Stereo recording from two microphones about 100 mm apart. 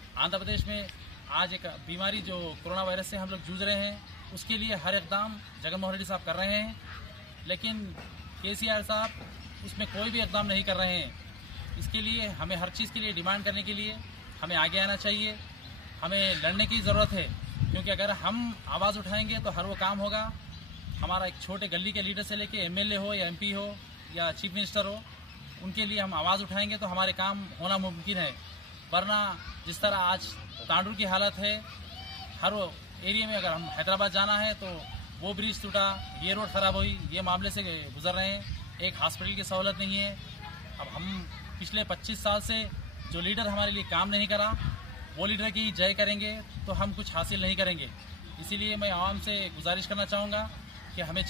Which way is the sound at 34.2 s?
55° right (ahead or behind).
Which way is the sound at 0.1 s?
50° right (ahead or behind).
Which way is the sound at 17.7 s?
55° right (ahead or behind).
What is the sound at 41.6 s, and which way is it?
A man's voice, 55° right (ahead or behind).